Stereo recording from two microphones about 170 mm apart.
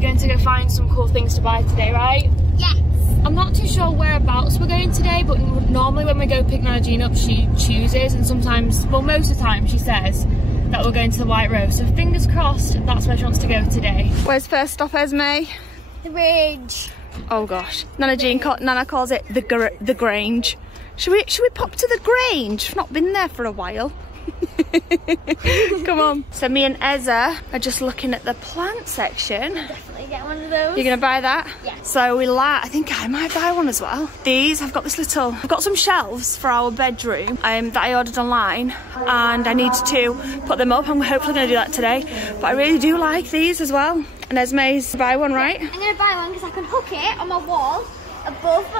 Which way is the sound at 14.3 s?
5° left (ahead or behind).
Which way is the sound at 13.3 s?
10° right (ahead or behind).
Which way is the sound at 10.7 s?
10° right (ahead or behind).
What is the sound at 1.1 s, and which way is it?
Speech, 25° right (ahead or behind).